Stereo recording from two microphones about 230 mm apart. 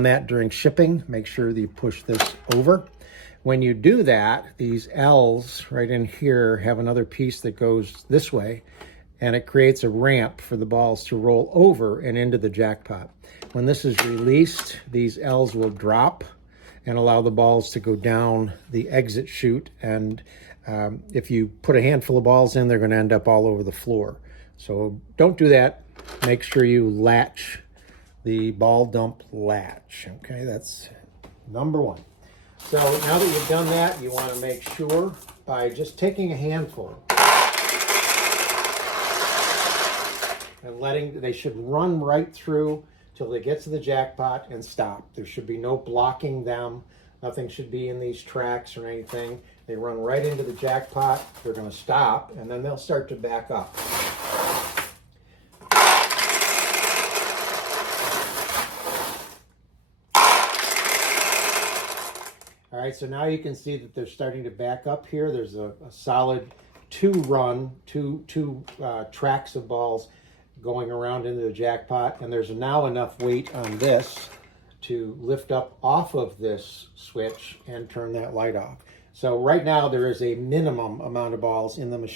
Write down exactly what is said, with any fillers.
that during shipping, make sure that you push this over. When you do that, these L's right in here have another piece that goes this way, and it creates a ramp for the balls to roll over and into the jackpot. When this is released, these L's will drop and allow the balls to go down the exit chute. And um, if you put a handful of balls in, they're going to end up all over the floor. So don't do that. Make sure you latch the ball dump latch. Okay, that's number one. So now that you've done that, you want to make sure by just taking a handful and letting, they should run right through till they get to the jackpot and stop. There should be no blocking them. Nothing should be in these tracks or anything. They run right into the jackpot. They're going to stop, and then they'll start to back up. All right, so now you can see that they're starting to back up here. There's a, a solid two run, two, two uh, tracks of balls going around into the jackpot, and there's now enough weight on this to lift up off of this switch and turn that light off. So right now there is a minimum amount of balls in the machine.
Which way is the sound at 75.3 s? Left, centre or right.
Right.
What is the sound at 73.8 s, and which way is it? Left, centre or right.
Speech, right.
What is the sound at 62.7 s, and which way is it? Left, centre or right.
Speech, right.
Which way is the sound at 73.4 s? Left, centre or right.
Centre.